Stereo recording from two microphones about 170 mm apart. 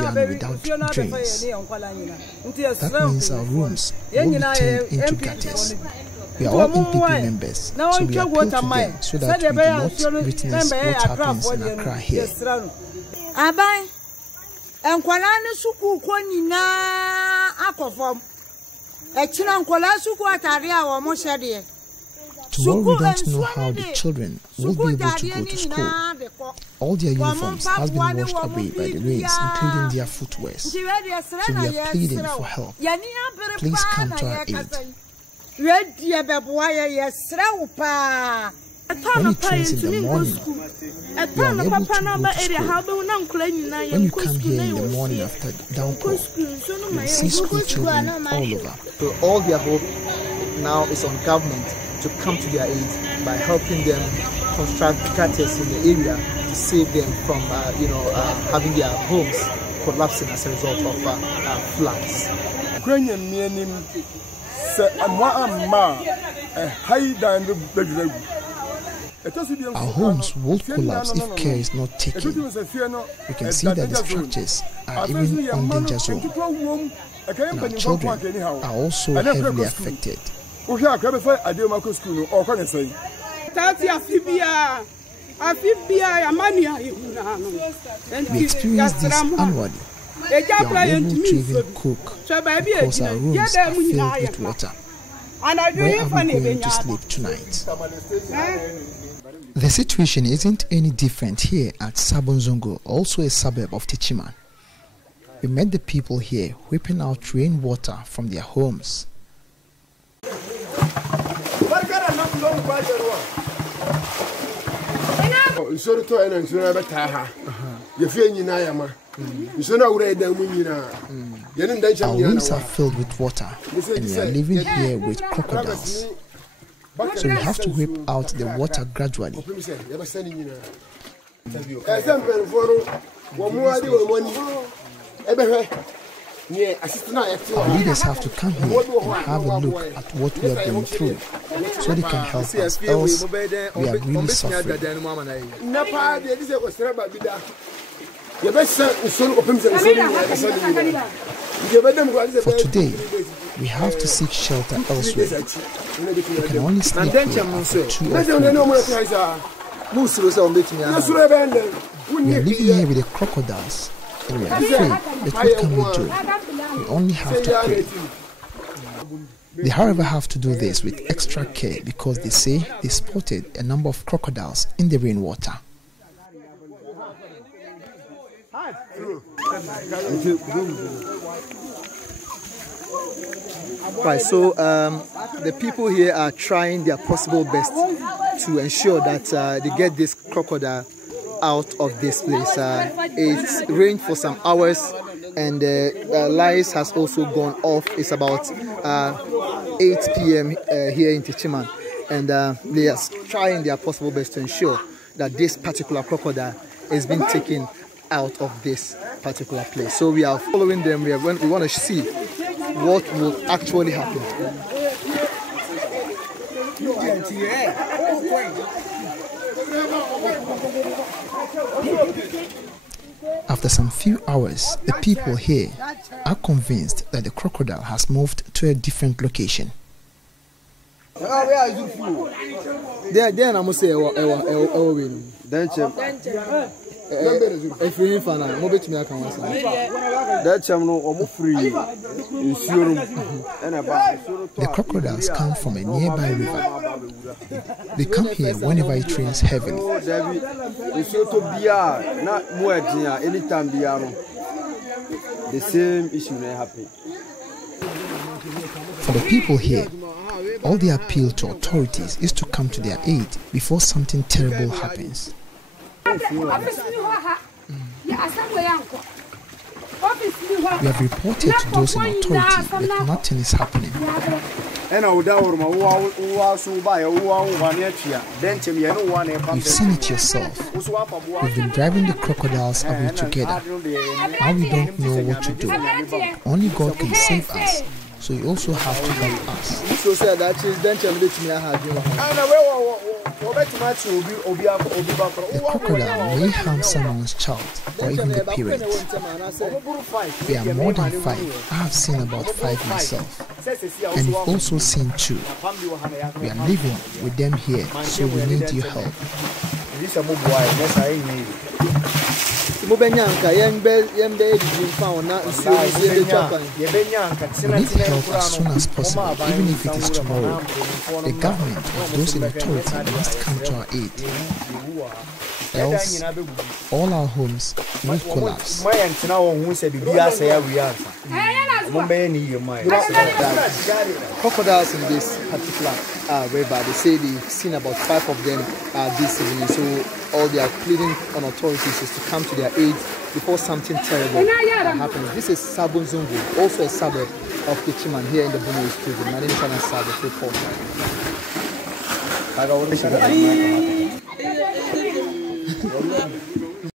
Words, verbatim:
without drains. That means our rooms will be turned into gutters. We are all N P P members, so we appeal to them so that we do not witness what happens in Accra here. Abai, enkwala ni suku ko nyina akofom. Echina enkwala suku atare a wo mo hede. Tomorrow we don't know how the children will be able to go to school. All their uniforms has been washed away by the rains, including their footwear. So we are pleading for help. Please come to our aid. When it rains in the morning, we are unable to go to school. When you come here in the morning after downpour, you will see school children all over. So all their hope now is on government to come to their aid by helping them construct gutters in the area to save them from, uh, you know, uh, having their homes collapsing as a result of uh, uh, floods. Our homes will collapse if care is not taken. We can see that the structures are even on danger zone. And our children are also heavily affected. We experience this annually. We are unable to even cook because our rooms are filled with water. Where are we going to sleep tonight? The situation isn't any different here at Sabon Zongo, also a suburb of Techiman. We met the people here whipping out rainwater from their homes. Our rooms are filled with water and we are living here with crocodiles. So we have to whip out the water gradually. Our leaders have to come here and have a look at what we are going through so they can help us, else we are really suffering. For today, we have to seek shelter elsewhere. We can only sleep here after two or three days. We are living here with the crocodiles. And we are afraid, but what can we do? We only have to pray. They however have to do this with extra care because they say they spotted a number of crocodiles in the rainwater. Right, so um, the people here are trying their possible best to ensure that uh, they get this crocodile out of this place. Uh, it's rained for some hours, and the uh, lights has also gone off. It's about uh, eight p m uh, here in Techiman, and uh, they are trying their possible best to ensure that this particular crocodile is being taken out of this particular place. So we are following them. We, are, we want to see what will actually happen. After some few hours, the people here are convinced that the crocodile has moved to a different location. There, there, I must say, if you have a mobile to me, I can answer. That's no free. The crocodiles come from a nearby river. They come here whenever it rains heavily. The same issue may happen. For the people here, all the appeal to authorities is to come to their aid before something terrible happens. We have reported to those in authority that nothing is happening. You've seen it yourself. We've been driving the crocodiles away together. Now we don't know what to do. Only God can save us, so you also have to help us. The crocodile may harm someone's child or even the parents. There are more than five. I have seen about five myself. And we've also seen two. We are living with them here, so we need your help. We need help as soon as possible, even if it is tomorrow. The government or those in authority must come to our aid. Else, all our homes will collapse. Crocodiles in this particular uh, river, they say they've seen about five of them uh, this evening. So all they are pleading on authorities is to come to their aid before something terrible uh, happens. This is Sabon Zungu, also a suburb of Techiman here in the Benue region. My name is Anas Sabah, reporter.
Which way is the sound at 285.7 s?
50° left (ahead or behind).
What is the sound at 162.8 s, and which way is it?
Speech, centre (ahead or behind).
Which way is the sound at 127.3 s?
Centre (ahead or behind).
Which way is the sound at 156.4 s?
Centre (ahead or behind).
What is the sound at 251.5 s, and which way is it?
Speech, 5° left (ahead or behind).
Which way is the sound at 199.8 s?
15° right (ahead or behind).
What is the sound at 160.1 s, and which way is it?
Speech, 20° right (ahead or behind).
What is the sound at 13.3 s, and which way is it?
A woman's voice, 5° right (ahead or behind).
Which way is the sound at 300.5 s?
Centre (ahead or behind).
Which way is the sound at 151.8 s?
15° left (ahead or behind).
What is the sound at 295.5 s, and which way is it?
Speech, centre (ahead or behind).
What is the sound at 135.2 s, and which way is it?
A man's voice, 5° left (ahead or behind).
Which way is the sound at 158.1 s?
10° left (ahead or behind).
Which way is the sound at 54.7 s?
5° right (ahead or behind).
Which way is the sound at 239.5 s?
45° right (ahead or behind).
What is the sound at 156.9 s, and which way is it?
Speech, 20° right (ahead or behind).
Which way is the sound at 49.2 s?
Centre (ahead or behind).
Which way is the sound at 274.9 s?
75° right (ahead or behind).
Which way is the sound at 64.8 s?
15° left (ahead or behind).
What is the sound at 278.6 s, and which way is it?
Speech, 5° left (ahead or behind).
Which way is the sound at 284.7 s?
Centre (ahead or behind).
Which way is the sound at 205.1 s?
5° left (ahead or behind).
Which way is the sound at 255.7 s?
5° left (ahead or behind).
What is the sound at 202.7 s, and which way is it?
Speech, centre (ahead or behind).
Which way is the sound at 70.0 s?
Centre (ahead or behind).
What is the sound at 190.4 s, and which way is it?
Speech, 10° right (ahead or behind).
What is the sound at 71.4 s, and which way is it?
Speech, centre (ahead or behind).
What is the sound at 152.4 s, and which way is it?
Speech, centre (ahead or behind).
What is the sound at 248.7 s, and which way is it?
Speech, centre (ahead or behind).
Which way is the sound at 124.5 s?
20° left (ahead or behind).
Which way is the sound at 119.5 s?
5° left (ahead or behind).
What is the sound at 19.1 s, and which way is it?
Speech, centre (ahead or behind).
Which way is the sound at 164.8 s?
Centre (ahead or behind).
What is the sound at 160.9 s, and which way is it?
Speech, 10° left (ahead or behind).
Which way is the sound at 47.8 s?
40° left (ahead or behind).